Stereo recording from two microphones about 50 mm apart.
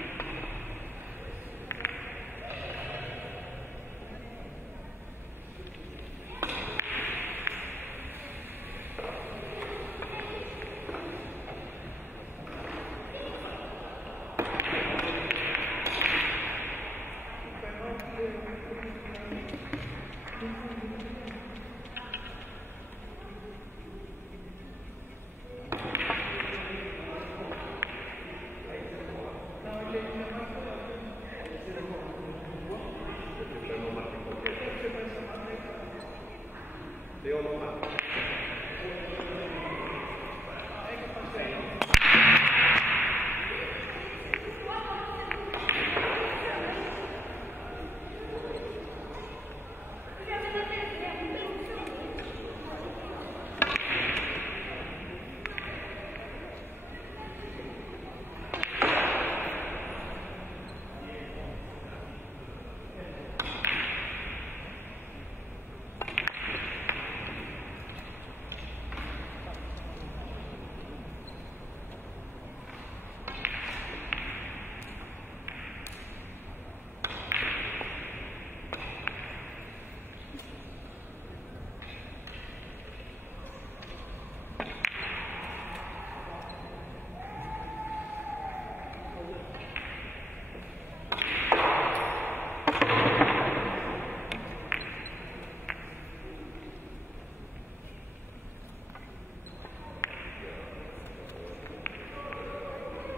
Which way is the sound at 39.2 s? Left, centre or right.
Right.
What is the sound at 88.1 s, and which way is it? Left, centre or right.
Emergency vehicle, right.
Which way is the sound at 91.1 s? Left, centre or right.
Right.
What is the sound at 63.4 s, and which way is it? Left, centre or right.
Ping, right.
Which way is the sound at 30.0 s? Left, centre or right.
Right.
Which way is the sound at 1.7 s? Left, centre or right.
Left.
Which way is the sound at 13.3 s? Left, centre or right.
Left.